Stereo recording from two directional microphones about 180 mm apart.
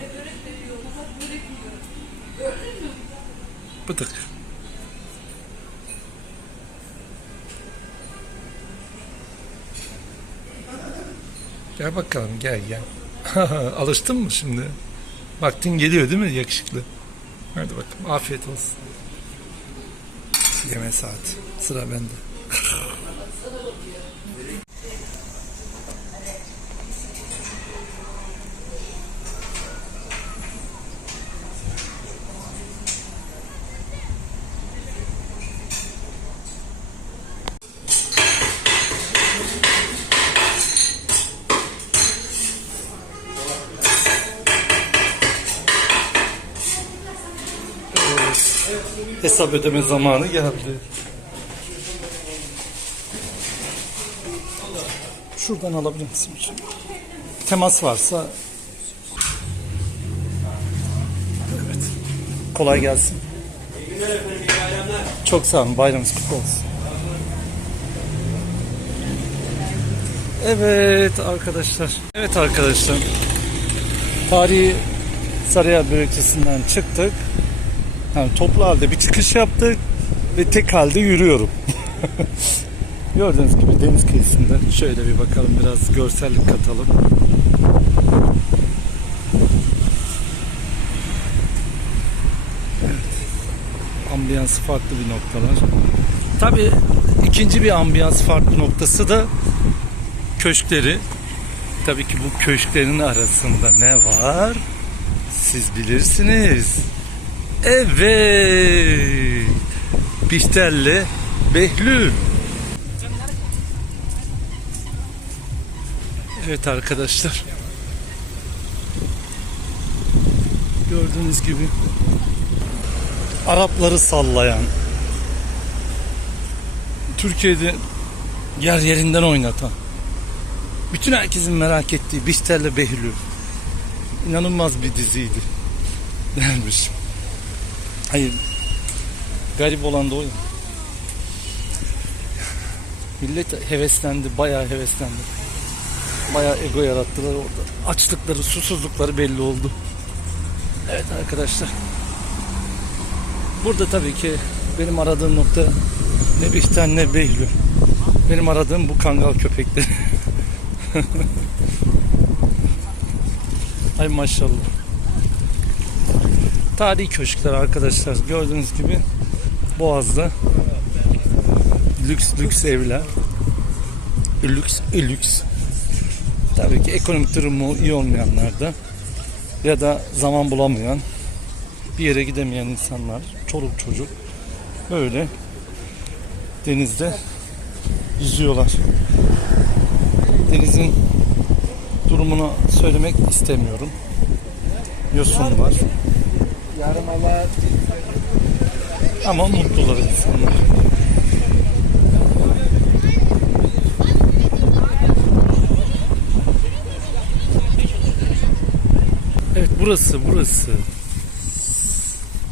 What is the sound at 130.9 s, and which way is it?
Speech, 30° left (ahead or behind).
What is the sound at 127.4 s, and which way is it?
Speech, 25° left (ahead or behind).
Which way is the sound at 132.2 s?
20° left (ahead or behind).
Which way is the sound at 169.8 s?
10° left (ahead or behind).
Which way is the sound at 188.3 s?
25° left (ahead or behind).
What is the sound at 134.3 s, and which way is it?
Speech, 25° left (ahead or behind).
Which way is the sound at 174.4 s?
25° left (ahead or behind).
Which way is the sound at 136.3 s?
25° left (ahead or behind).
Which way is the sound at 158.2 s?
5° left (ahead or behind).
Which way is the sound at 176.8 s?
15° left (ahead or behind).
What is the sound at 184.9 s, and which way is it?
Speech, 5° left (ahead or behind).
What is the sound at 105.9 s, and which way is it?
Speech, 15° left (ahead or behind).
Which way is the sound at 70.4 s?
15° left (ahead or behind).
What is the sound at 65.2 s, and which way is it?
Speech, 25° left (ahead or behind).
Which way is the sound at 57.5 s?
5° left (ahead or behind).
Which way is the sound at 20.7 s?
5° left (ahead or behind).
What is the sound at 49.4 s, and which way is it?
Speech, 10° left (ahead or behind).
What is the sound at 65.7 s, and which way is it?
Speech, 10° left (ahead or behind).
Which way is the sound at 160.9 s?
10° left (ahead or behind).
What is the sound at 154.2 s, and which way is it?
Speech, 30° left (ahead or behind).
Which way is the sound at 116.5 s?
Centre (ahead or behind).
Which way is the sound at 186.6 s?
15° left (ahead or behind).